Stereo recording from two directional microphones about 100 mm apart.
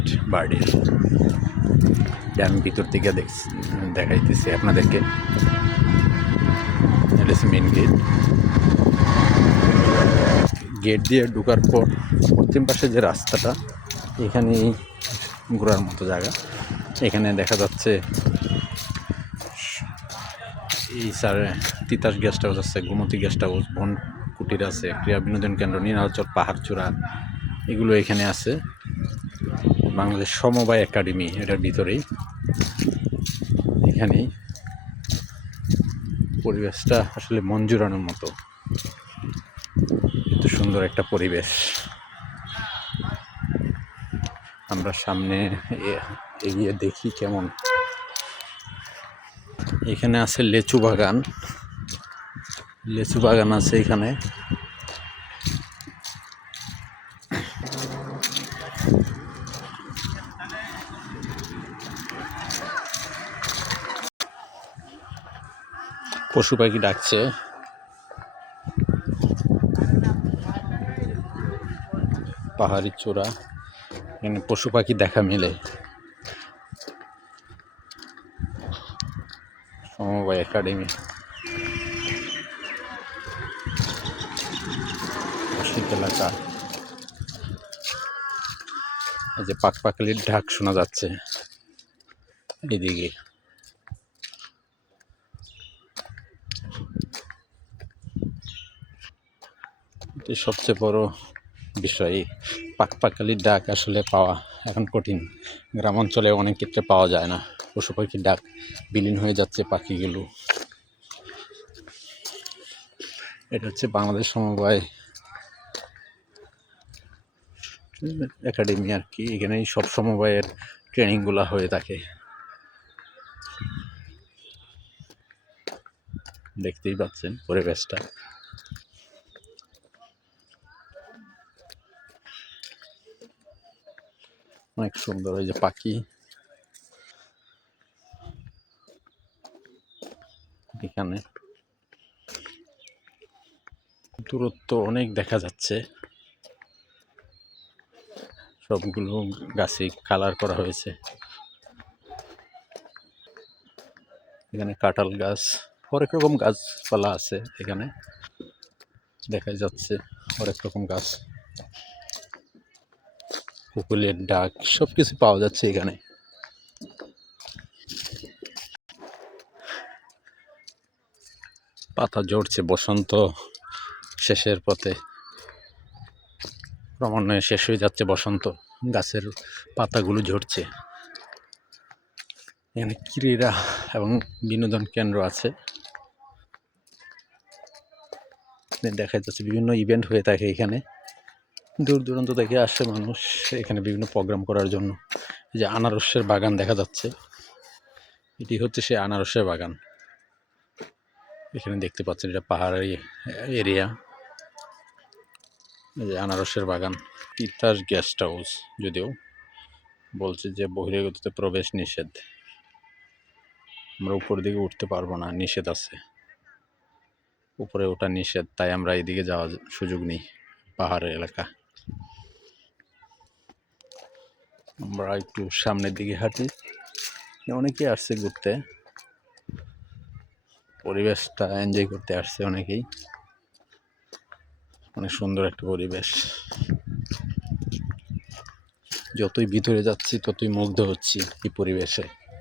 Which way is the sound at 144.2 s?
Centre (ahead or behind).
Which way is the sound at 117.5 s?
35° right (ahead or behind).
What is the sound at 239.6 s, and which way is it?
Speech, 45° right (ahead or behind).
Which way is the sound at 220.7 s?
15° right (ahead or behind).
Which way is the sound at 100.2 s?
45° right (ahead or behind).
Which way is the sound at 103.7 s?
60° right (ahead or behind).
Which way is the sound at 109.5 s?
75° right (ahead or behind).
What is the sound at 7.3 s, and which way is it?
Speech, 5° right (ahead or behind).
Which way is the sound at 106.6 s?
65° right (ahead or behind).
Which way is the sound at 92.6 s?
50° right (ahead or behind).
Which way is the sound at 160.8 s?
80° right.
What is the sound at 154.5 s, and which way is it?
Speech, 5° right (ahead or behind).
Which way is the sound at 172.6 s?
50° right (ahead or behind).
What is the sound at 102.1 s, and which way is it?
Speech, 40° right (ahead or behind).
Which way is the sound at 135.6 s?
15° right (ahead or behind).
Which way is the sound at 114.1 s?
55° right (ahead or behind).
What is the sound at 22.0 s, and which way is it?
Speech, centre (ahead or behind).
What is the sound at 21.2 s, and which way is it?
Speech, 5° right (ahead or behind).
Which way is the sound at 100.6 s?
35° right (ahead or behind).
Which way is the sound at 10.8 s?
5° right (ahead or behind).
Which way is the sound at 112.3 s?
60° right (ahead or behind).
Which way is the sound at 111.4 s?
45° right (ahead or behind).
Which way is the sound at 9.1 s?
Centre (ahead or behind).